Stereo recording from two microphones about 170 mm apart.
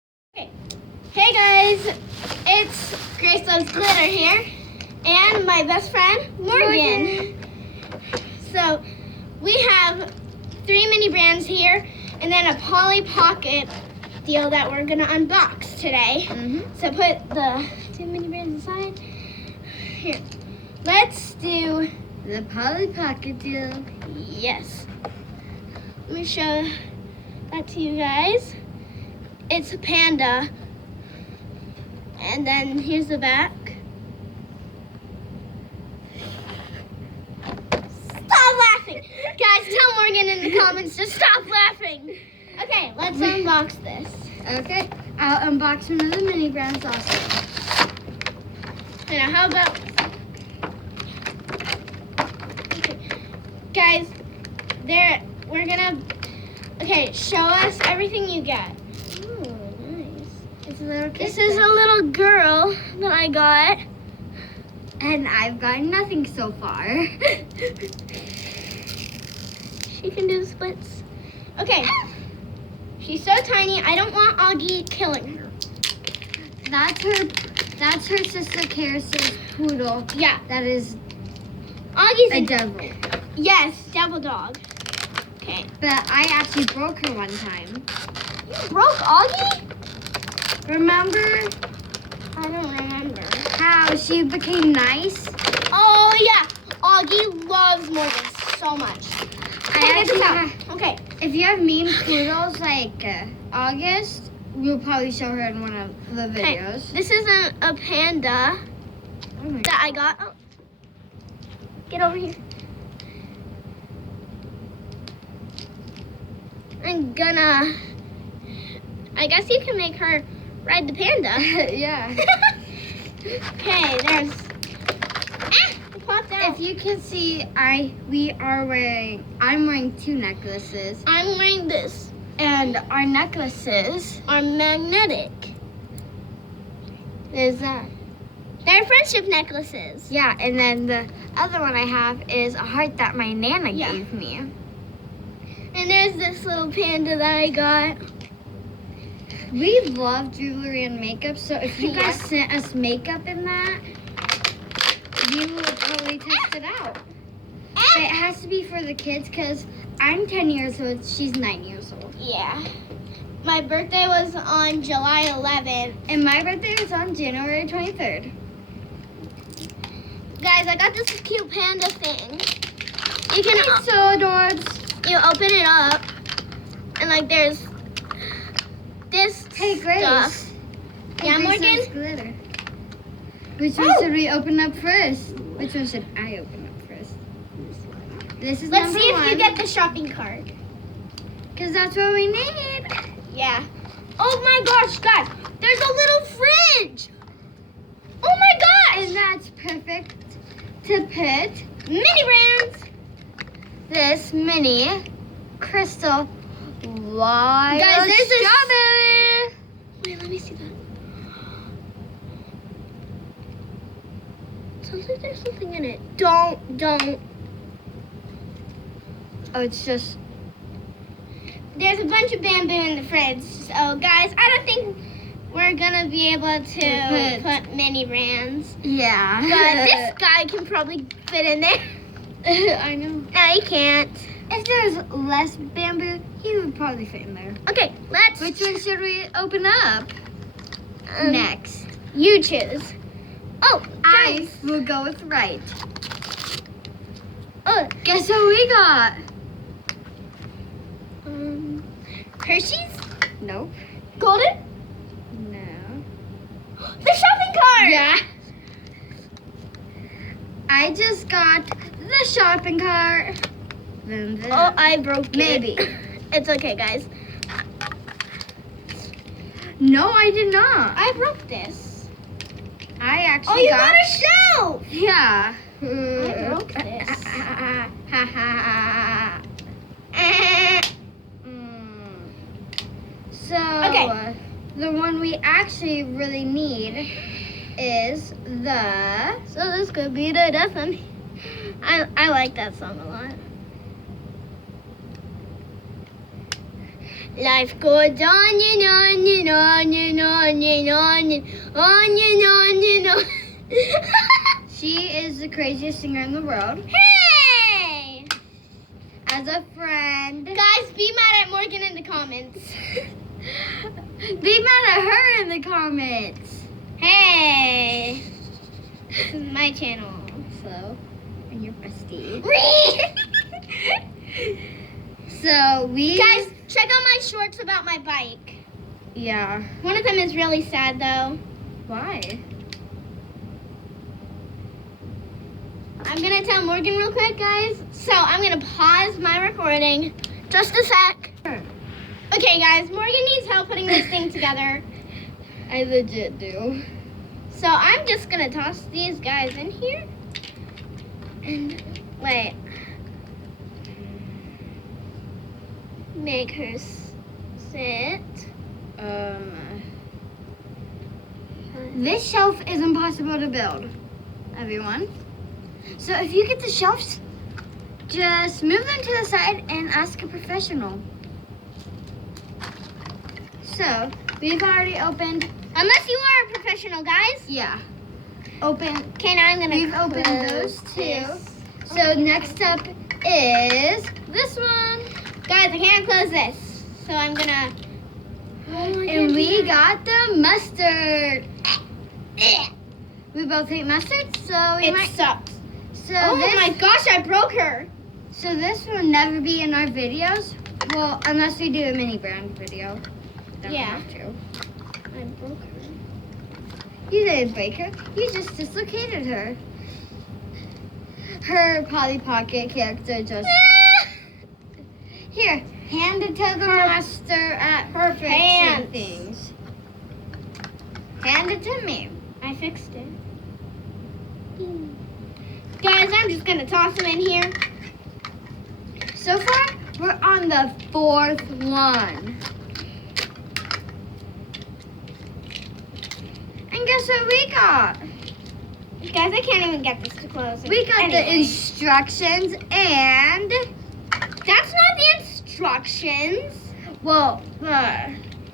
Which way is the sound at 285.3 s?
10° right (ahead or behind).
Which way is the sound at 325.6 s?
10° right (ahead or behind).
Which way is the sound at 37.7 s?
15° right (ahead or behind).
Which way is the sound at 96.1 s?
20° right (ahead or behind).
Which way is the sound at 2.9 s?
20° right (ahead or behind).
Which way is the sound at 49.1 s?
20° right (ahead or behind).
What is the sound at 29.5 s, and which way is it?
Speech, 15° right (ahead or behind).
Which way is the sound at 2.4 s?
20° right (ahead or behind).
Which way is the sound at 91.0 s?
10° right (ahead or behind).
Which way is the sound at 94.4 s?
10° right (ahead or behind).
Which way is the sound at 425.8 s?
10° right (ahead or behind).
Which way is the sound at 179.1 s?
15° right (ahead or behind).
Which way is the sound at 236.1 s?
10° right (ahead or behind).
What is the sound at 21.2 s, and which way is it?
A woman's voice, 15° right (ahead or behind).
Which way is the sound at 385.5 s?
55° right (ahead or behind).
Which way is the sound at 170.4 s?
20° right (ahead or behind).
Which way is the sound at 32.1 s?
15° right (ahead or behind).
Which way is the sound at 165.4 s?
15° right (ahead or behind).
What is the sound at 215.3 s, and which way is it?
Speech, 10° right (ahead or behind).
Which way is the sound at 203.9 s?
10° right (ahead or behind).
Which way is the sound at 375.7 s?
5° right (ahead or behind).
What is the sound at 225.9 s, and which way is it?
Speech, 15° right (ahead or behind).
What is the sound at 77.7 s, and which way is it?
Speech, 15° right (ahead or behind).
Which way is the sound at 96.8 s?
20° right (ahead or behind).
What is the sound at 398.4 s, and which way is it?
A child's voice, 10° right (ahead or behind).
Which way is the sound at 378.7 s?
15° right (ahead or behind).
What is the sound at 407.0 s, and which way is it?
A child's voice, 10° right (ahead or behind).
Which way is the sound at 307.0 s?
40° left (ahead or behind).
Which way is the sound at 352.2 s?
15° right (ahead or behind).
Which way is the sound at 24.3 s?
20° right (ahead or behind).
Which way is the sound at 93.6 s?
15° right (ahead or behind).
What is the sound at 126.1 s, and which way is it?
A woman's voice, 15° right (ahead or behind).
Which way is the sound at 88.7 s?
15° right (ahead or behind).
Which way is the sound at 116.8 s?
15° right (ahead or behind).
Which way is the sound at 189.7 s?
15° right (ahead or behind).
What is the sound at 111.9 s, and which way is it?
A woman's voice, 15° right (ahead or behind).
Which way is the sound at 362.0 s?
10° right (ahead or behind).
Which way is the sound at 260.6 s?
10° right (ahead or behind).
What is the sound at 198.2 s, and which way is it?
A child's voice, 20° right (ahead or behind).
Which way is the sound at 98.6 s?
20° right (ahead or behind).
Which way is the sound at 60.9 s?
15° right (ahead or behind).